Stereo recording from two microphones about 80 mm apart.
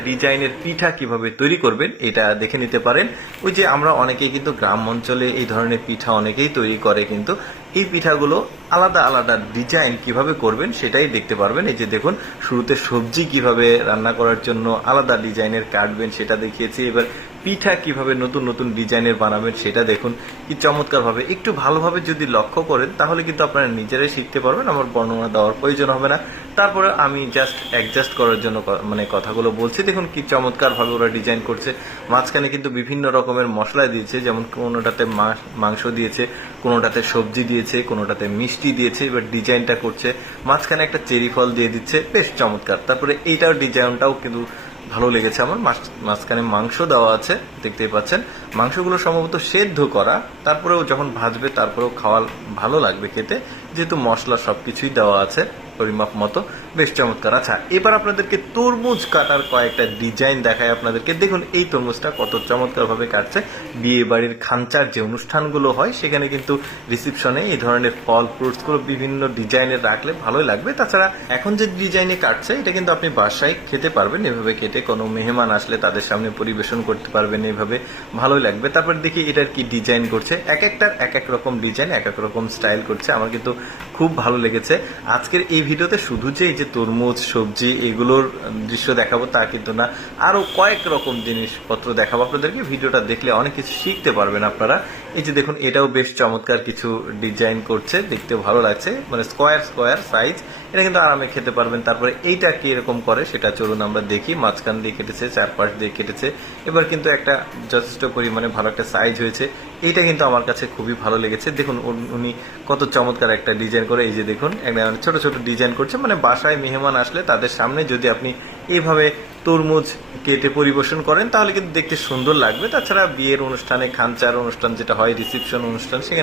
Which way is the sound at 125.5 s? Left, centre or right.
Right.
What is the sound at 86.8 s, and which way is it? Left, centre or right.
Speech, right.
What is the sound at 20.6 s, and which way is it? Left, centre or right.
A man's voice, right.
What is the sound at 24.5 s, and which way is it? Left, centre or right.
Speech, right.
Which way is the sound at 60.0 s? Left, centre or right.
Right.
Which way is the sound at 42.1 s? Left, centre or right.
Right.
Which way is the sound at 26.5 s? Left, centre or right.
Right.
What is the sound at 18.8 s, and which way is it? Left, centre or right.
Speech, right.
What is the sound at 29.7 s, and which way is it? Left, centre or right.
Speech, right.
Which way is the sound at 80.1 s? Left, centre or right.
Right.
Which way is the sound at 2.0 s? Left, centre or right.
Right.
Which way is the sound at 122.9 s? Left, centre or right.
Right.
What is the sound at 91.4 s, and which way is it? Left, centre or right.
Speech, right.